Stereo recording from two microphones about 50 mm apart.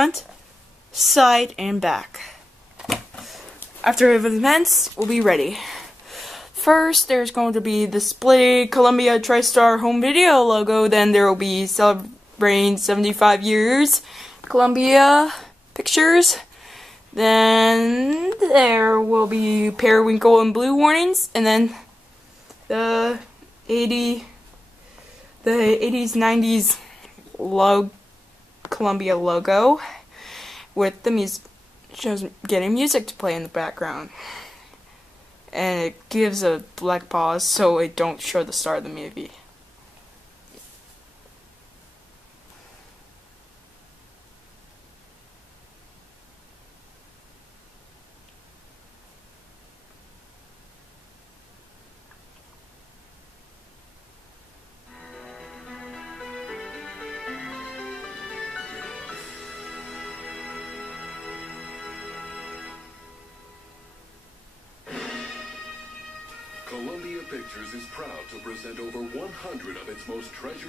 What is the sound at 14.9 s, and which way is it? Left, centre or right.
Speech, centre.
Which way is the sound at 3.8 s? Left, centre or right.
Centre.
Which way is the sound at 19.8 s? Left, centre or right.
Centre.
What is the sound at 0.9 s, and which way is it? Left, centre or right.
Speech, centre.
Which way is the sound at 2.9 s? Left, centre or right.
Centre.